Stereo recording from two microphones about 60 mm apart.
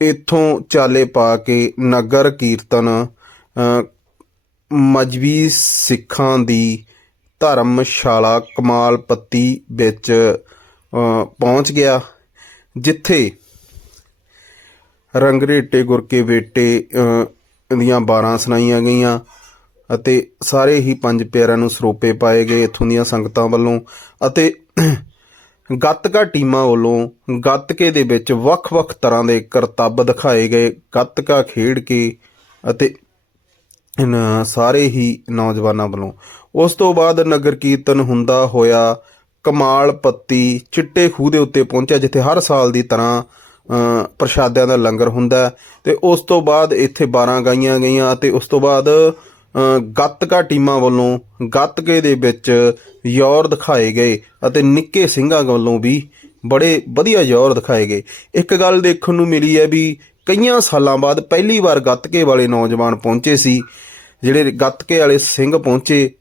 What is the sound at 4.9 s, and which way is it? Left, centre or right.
Speech, left.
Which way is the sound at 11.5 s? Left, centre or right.
Left.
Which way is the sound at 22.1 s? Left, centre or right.
Left.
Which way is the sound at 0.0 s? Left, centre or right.
Left.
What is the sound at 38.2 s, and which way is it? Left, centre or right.
Speech, left.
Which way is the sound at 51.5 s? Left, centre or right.
Left.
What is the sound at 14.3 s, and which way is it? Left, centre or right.
A man's voice, left.